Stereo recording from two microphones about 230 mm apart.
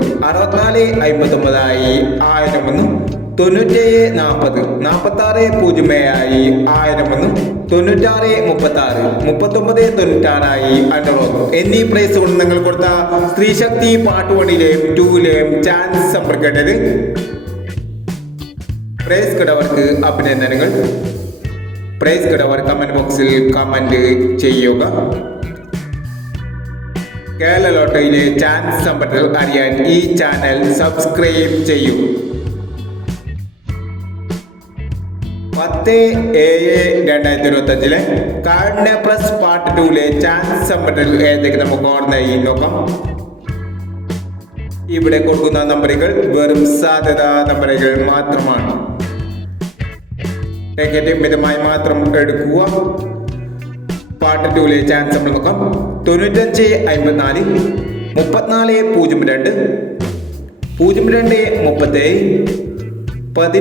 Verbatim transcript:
അറുപത്തിനാല് അമ്പത്തൊമ്പതായി ആയിരം ഒന്ന്, തൊണ്ണൂറ്റേഴ് നാൽപ്പത് നാൽപ്പത്തി ആറ് പൂജ്യം ഏഴായി ആയിരം ഒന്ന്, തൊണ്ണൂറ്റാറ് മുപ്പത്തി ആറ് മുപ്പത്തൊമ്പത് തൊണ്ണൂറ്റാറായി അഞ്ഞൂറ് എന്നീ പ്രൈസ് കൊണ്ട് നിങ്ങൾ കൊടുത്ത സ്ത്രീശക്തി പാർട്ട് വണ്ണിലെയും ടൂവിലെയും ചാൻസ് സമ്പർക്കേണ്ടത്. പ്രൈസ് കിടവർക്ക് അഭിനന്ദനങ്ങൾ. പ്രൈസ് കിടവർ കമന്റ് ബോക്സിൽ കമന്റ് ചെയ്യുക. കേരള ലോട്ടറിയിലെ ചാൻസ് സമ്പത്തുകൾ അറിയാൻ ഈ ചാനൽ സബ്സ്ക്രൈബ് ചെയ്യൂ. പത്ത് ഏഴ് രണ്ടായിരത്തി ഇരുപത്തി അഞ്ചിലെ കാർഡിനെ പ്ലസ് പാർട്ട് ടൂലെ ചാൻസ് സമ്പത്തുകൾ ഏതൊക്കെ നമുക്ക് ഓർമ്മയായി നോക്കാം. ഇവിടെ കൊടുക്കുന്ന നമ്പറുകൾ വെറും സാധ്യതാ നമ്പറുകൾ മാത്രമാണ്. ടിക്കറ്റ് മിതമായി മാത്രം എടുക്കുക. പാർട്ട് ടൂലെ ചാൻസ് നമ്മൾ നോക്കാം. തൊണ്ണൂറ്റഞ്ച് അമ്പത്തിനാല് മുപ്പത്തിനാല് പൂജ്യം രണ്ട് പൂജ്യം രണ്ട് മുപ്പത്തേഴ് പതി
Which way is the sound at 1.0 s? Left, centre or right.
Left.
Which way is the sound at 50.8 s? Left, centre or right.
Left.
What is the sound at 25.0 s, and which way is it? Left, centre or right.
Music, centre.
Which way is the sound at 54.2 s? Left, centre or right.
Left.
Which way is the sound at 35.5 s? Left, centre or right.
Left.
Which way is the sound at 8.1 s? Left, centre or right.
Left.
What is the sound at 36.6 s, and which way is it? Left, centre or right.
Music, left.